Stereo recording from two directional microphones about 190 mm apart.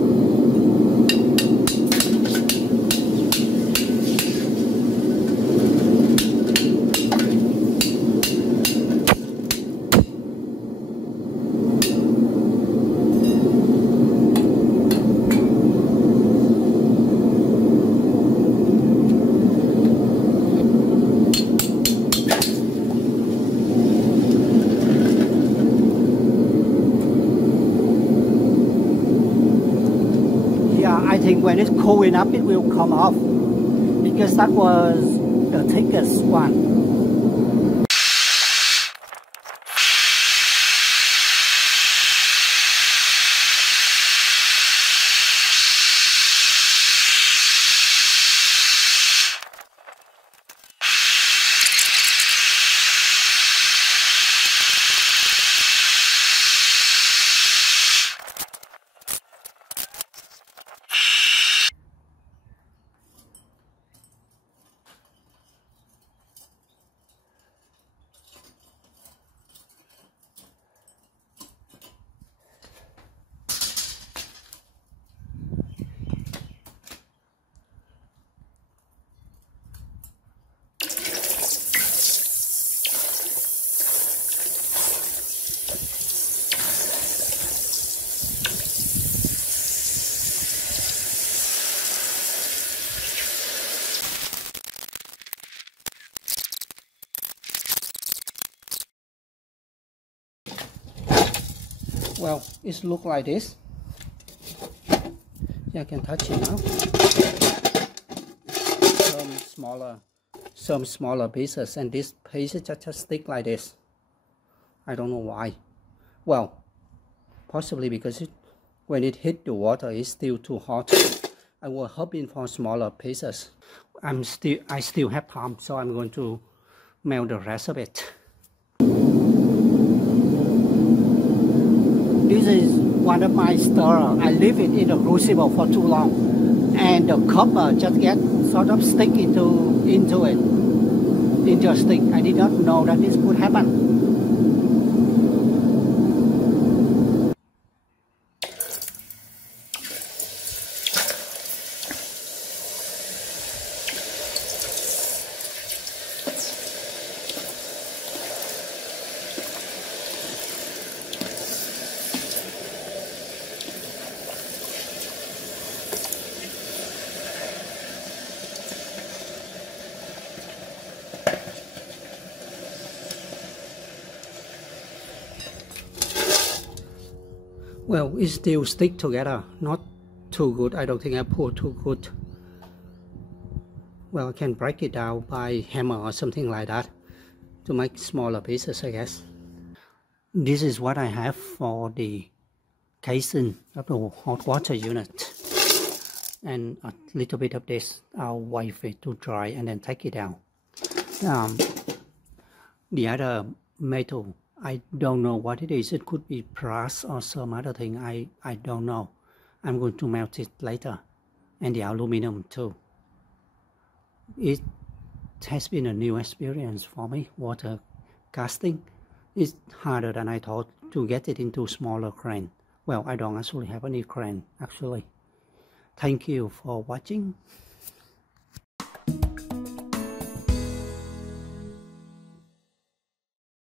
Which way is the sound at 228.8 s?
Centre (ahead or behind).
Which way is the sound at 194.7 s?
Centre (ahead or behind).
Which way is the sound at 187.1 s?
5° right (ahead or behind).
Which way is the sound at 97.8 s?
Centre (ahead or behind).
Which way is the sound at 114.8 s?
Centre (ahead or behind).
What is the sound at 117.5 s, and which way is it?
Speech, 5° left (ahead or behind).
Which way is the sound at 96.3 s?
Centre (ahead or behind).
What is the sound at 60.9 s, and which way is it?
Hiss, centre (ahead or behind).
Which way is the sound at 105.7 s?
5° left (ahead or behind).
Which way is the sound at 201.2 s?
20° left (ahead or behind).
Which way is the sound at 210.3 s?
5° right (ahead or behind).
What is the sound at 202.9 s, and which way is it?
Speech, centre (ahead or behind).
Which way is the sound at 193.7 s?
20° left (ahead or behind).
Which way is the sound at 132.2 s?
10° right (ahead or behind).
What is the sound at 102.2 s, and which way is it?
Speech, 5° left (ahead or behind).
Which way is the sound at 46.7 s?
Centre (ahead or behind).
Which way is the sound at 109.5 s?
Centre (ahead or behind).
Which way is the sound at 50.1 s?
Centre (ahead or behind).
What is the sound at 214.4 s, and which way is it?
Speech, centre (ahead or behind).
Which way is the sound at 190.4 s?
Centre (ahead or behind).